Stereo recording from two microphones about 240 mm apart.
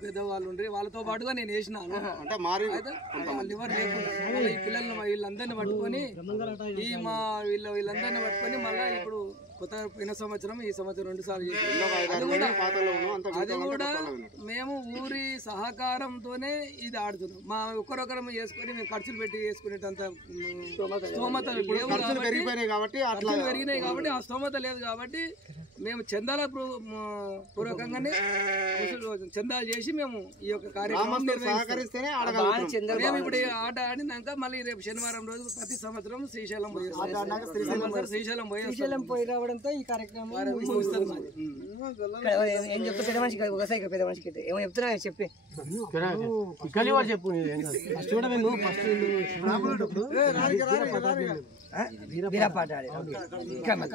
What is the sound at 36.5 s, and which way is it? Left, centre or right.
A man's voice, centre.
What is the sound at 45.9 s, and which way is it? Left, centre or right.
Speech, centre.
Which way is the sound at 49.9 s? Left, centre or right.
Left.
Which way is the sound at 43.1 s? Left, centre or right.
Centre.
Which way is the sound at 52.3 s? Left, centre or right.
Centre.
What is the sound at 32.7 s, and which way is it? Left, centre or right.
A man's voice, centre.